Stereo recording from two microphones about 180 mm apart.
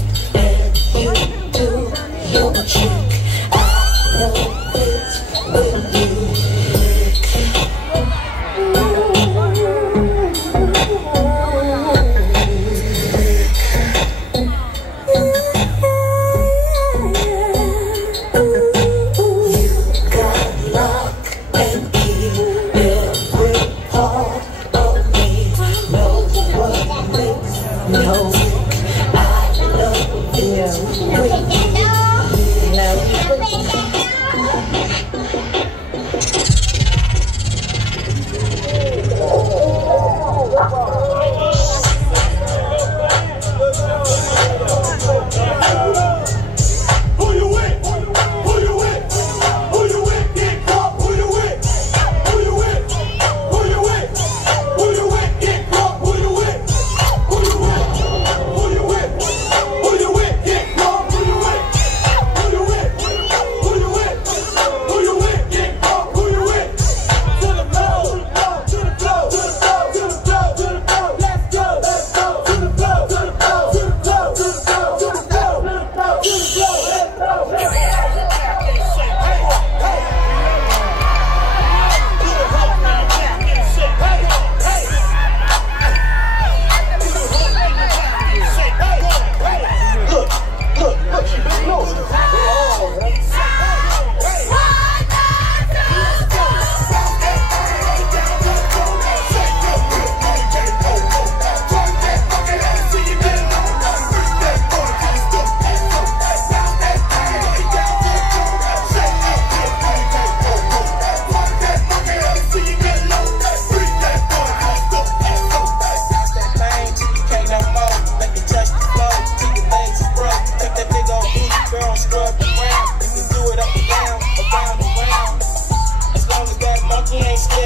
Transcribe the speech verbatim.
And you do your trick. I love it when you no, I love you. Who you with? Who you with? Who you with? Get caught. Who you with? Who you with? Who you with? Who you with? Get caught. Who you with? Who you with? Who you with? Who you with? Get caught. Who you with? Who you with? Who you with? Who you with? Get caught. Who you with? To the flow, to the flow, to the flow, to the flow, to the flow. Let's go, let's go. To the flow, to the flow, to the flow, to the flow, to the flow, to the flow, to the flow. Let's go.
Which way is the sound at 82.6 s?
30° left (ahead or behind).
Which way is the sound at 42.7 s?
30° left (ahead or behind).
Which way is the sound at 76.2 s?
30° left (ahead or behind).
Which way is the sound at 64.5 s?
35° left (ahead or behind).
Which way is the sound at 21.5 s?
30° left (ahead or behind).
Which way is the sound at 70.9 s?
30° left (ahead or behind).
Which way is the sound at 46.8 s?
35° left (ahead or behind).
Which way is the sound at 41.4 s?
35° left (ahead or behind).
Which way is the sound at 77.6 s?
30° left (ahead or behind).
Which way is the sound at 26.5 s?
30° left (ahead or behind).